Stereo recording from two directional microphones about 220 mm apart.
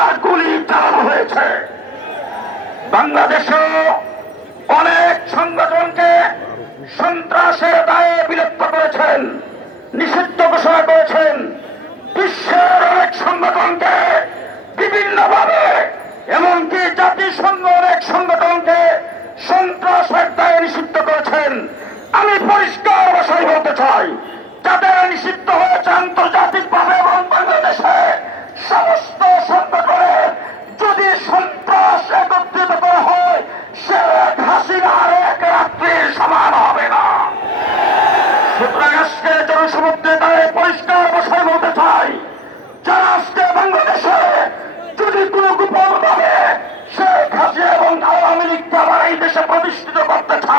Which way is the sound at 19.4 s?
Centre (ahead or behind).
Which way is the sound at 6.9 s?
Centre (ahead or behind).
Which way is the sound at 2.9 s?
5° right (ahead or behind).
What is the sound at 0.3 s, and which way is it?
Battle cry, 10° right (ahead or behind).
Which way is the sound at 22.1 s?
5° right (ahead or behind).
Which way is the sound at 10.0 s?
5° left (ahead or behind).